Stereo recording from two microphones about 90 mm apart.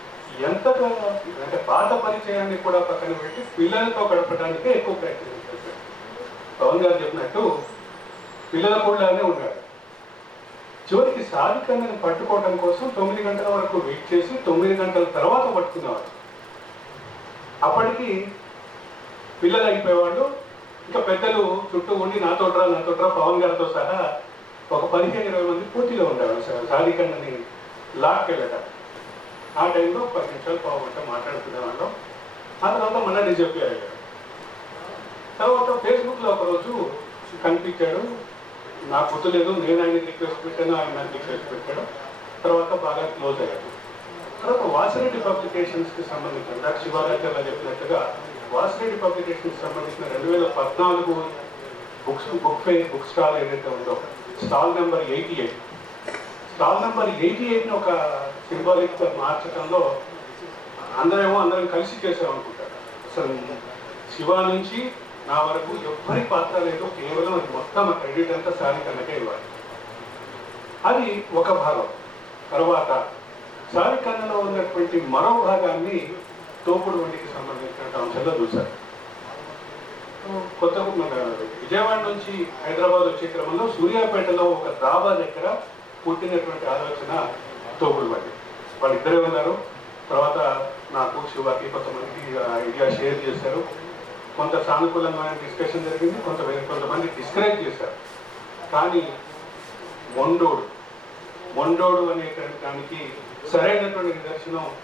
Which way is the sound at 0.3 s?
15° left (ahead or behind).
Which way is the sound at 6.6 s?
10° left (ahead or behind).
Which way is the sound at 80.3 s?
15° left (ahead or behind).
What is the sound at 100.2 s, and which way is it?
A man's voice, 15° left (ahead or behind).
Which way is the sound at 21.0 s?
15° left (ahead or behind).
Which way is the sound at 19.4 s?
15° left (ahead or behind).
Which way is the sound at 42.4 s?
20° left (ahead or behind).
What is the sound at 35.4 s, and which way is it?
Speech, 15° left (ahead or behind).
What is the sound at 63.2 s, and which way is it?
A man's voice, 10° left (ahead or behind).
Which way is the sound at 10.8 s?
15° left (ahead or behind).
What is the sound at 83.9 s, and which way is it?
A man's voice, 15° left (ahead or behind).